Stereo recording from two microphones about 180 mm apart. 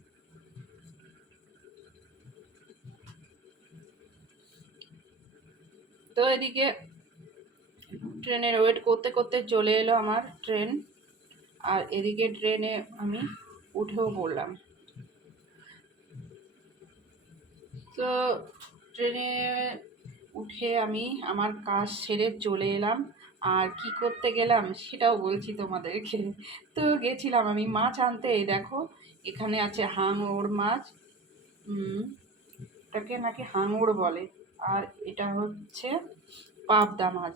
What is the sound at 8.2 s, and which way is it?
Speech, 30° right (ahead or behind).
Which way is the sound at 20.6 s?
40° right (ahead or behind).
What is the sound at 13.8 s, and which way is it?
Speech, 30° right (ahead or behind).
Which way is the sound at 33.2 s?
35° right (ahead or behind).